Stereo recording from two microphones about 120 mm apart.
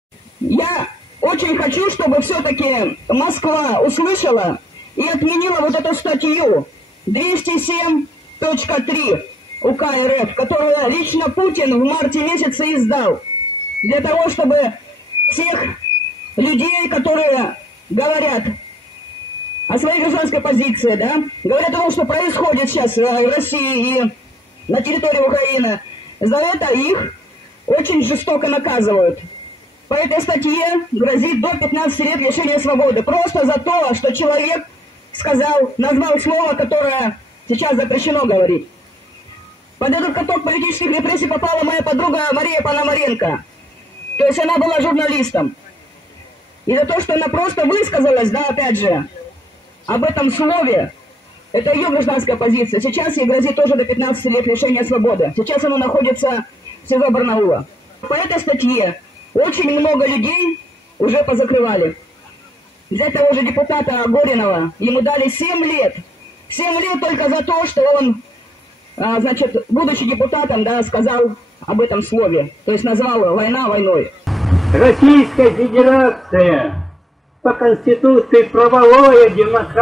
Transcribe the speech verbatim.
Я очень хочу, чтобы все-таки Москва услышала и отменила вот эту статью двести семь точка три УК РФ, которую лично Путин в марте месяце издал, для того, чтобы всех людей, которые говорят о своей гражданской позиции, да, говорят о том, что происходит сейчас в России и на территории Украины, за это их очень жестоко наказывают. По этой статье грозит до пятнадцати лет лишения свободы. Просто за то, что человек сказал, назвал слово, которое сейчас запрещено говорить. Под этот каток политических репрессий попала моя подруга Мария Пономаренко. То есть она была журналистом. И за то, что она просто высказалась, да, опять же, об этом слове, это ее гражданская позиция. Сейчас ей грозит тоже до пятнадцати лет лишения свободы. Сейчас она находится в СИЗО Барнаула. По этой статье очень много людей уже позакрывали. Взять того же депутата Горинова, ему дали семь лет. семь лет только за то, что он, значит, будучи депутатом, да, сказал об этом слове. То есть назвал война войной. Российская Федерация по Конституции правовое демократия.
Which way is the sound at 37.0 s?
20° left (ahead or behind).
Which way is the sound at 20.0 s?
40° left (ahead or behind).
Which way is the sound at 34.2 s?
45° left (ahead or behind).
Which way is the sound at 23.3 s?
20° left (ahead or behind).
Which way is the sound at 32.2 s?
20° left (ahead or behind).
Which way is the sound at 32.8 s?
35° left (ahead or behind).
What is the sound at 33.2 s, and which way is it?
Speech, 20° left (ahead or behind).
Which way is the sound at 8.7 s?
20° left (ahead or behind).